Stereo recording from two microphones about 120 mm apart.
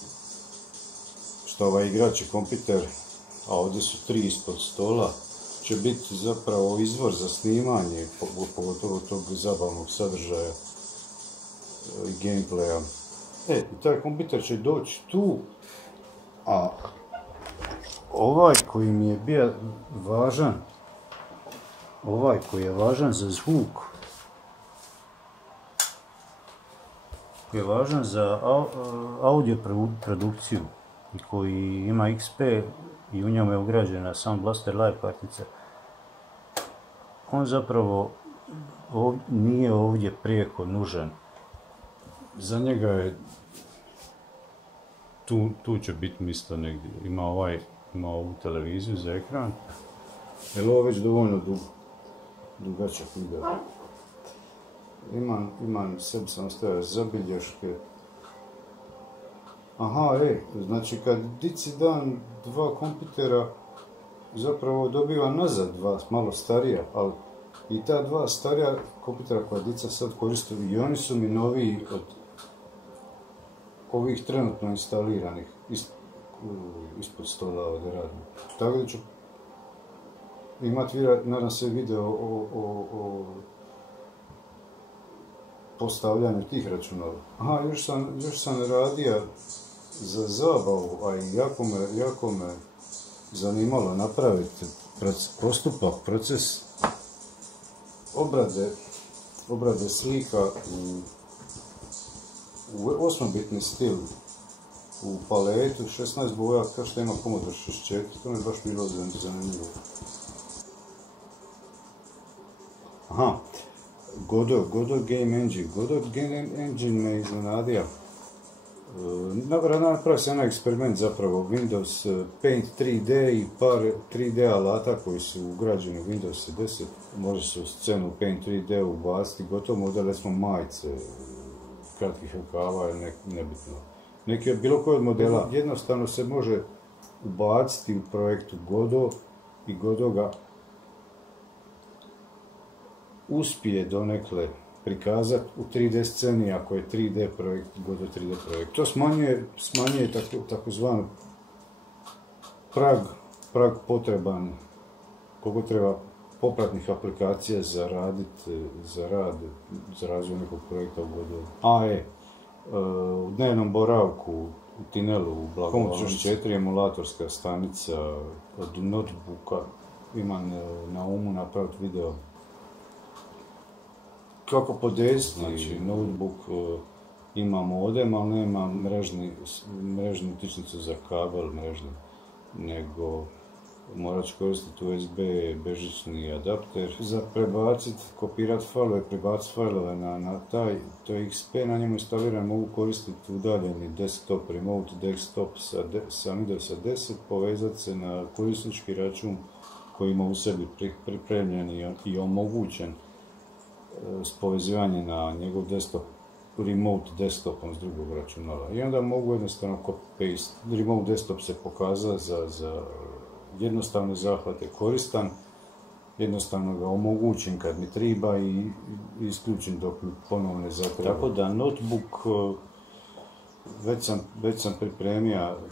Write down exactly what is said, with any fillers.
što ovaj igrač je kompjuter, a ovdje su tri ispod stola, će biti zapravo izvor za snimanje, pogotovo tog zabavnog sadržaja i gameplaya. E, i taj kompjuter će doći tu, a ovaj koji mi je bio važan, ovaj koji je važan za zvuk, je važan za audio produkciju i koji ima X P i u njemu je ugrađena Sound Blaster Live kartica. On zapravo ovdje, nije ovdje prijeko nužan. Za njega je tu, tu će biti mjesto negdje. Ima ovaj, ima ovu televiziju za ekran. Je li ovo već dovoljno dug, dugačak video? Imam, imam sebi sam stavio zabilješke. Aha, ej, znači kad dici dan dva kompjutera, zapravo dobiva nazad dva malo starija, ali i ta dva starija kompjutera koja dica sad koriste, i oni su mi noviji od ovih trenutno instaliranih ispod stola ovdje radim. Tako da ću imati, nadam se, video o, o, o postavljanju tih računala. Aha, još sam, još sam radio za zabavu, a i jako me, jako me zanimalo napraviti postupak, proces obrade, obrade slika u, u osmobitni stil, u paletu, šesnaest boja, kao što ima Commodore šezdeset četiri, to mi je baš bilo zanimljivo. Aha, Godot, Godot Game Engine, Godot Game Engine me iznenadio. Napravio sam jedan eksperiment zapravo, Windows Paint tri D i par tri D alata koji su ugrađeni u Windows deset. Može se u scenu Paint tri D ubaciti gotovo model, recimo majice, kratkih rukava, ne, nebitno. Neki, bilo koji od modela jednostavno se može ubaciti u projektu Godot i Godot ga uspije donekle prikazati u tri D sceni ako je tri D projekt, Godot tri D projekt. To smanjuje, smanjuje tako, takozvani prag, prag potreban, koliko treba popratnih aplikacija za raditi, za rad, za razvoj nekog projekta u Godot. A je, u dnevnom boravku u tunelu u Commodore šezdeset četiri emulatorska stanica od notebooka, imam na umu napraviti video kako podesiti, znači notebook ima modem, ali nema mrežni, mrežnu utičnicu za kabel mrežni, nego morat ću koristiti U S B bežični adapter za prebaciti, kopirati failove, prebaciti failove na, na taj, to je X P, na njemu instaliran, mogu koristiti udaljeni desktop, remote desktop sa, de, sa Windowsa deset, povezati se na korisnički račun koji ima u sebi pripremljen i, i omogućen s povezivanje na njegov desktop, remote desktopom s drugog računala. I onda mogu jednostavno copy-paste. Remote desktop se pokazao za, za jednostavne zahvate koristan, jednostavno ga omogućim kad mi treba i isključim dok mi ponovno ne zatreba. Tako da notebook, već sam, već sam pripremio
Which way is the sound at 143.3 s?
15° left (ahead or behind).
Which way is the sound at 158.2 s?
20° left (ahead or behind).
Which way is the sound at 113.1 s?
20° left (ahead or behind).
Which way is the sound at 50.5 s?
30° left (ahead or behind).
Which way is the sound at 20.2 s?
30° left (ahead or behind).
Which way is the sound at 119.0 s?
15° left (ahead or behind).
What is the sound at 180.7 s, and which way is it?
Speech, 15° left (ahead or behind).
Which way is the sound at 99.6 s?
30° left (ahead or behind).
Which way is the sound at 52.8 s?
25° left (ahead or behind).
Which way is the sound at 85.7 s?
25° left (ahead or behind).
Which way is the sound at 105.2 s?
25° left (ahead or behind).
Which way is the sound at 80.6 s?
25° left (ahead or behind).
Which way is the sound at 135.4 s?
20° left (ahead or behind).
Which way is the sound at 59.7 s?
25° left (ahead or behind).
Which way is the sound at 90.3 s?
25° left (ahead or behind).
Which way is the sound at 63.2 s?
25° left (ahead or behind).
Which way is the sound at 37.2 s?
5° right (ahead or behind).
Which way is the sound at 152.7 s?
20° left (ahead or behind).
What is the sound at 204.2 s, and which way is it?
Speech, 15° left (ahead or behind).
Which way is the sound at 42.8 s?
10° left (ahead or behind).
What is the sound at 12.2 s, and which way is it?
Speech, 20° left (ahead or behind).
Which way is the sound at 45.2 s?
5° left (ahead or behind).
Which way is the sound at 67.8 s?
25° left (ahead or behind).